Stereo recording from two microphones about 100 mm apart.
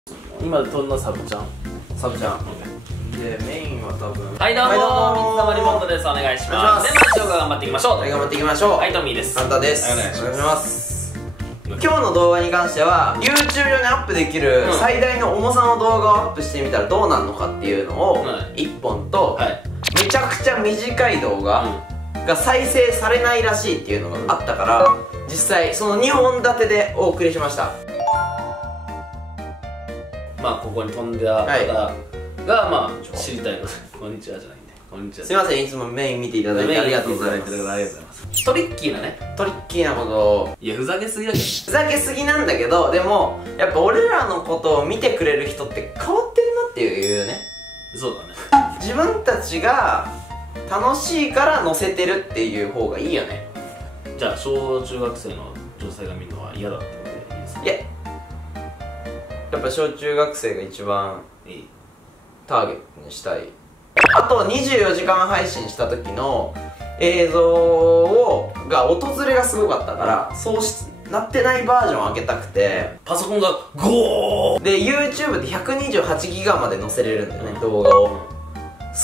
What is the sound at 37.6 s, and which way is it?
Speech, 20° right (ahead or behind).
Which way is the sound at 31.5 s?
5° left (ahead or behind).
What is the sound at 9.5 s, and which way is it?
Speech, 5° left (ahead or behind).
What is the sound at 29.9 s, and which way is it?
Music, 5° right (ahead or behind).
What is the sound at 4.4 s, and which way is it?
A man's voice, 5° right (ahead or behind).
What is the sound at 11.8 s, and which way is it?
Speech, 5° left (ahead or behind).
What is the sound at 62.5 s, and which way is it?
Speech, 10° left (ahead or behind).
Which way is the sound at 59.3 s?
5° left (ahead or behind).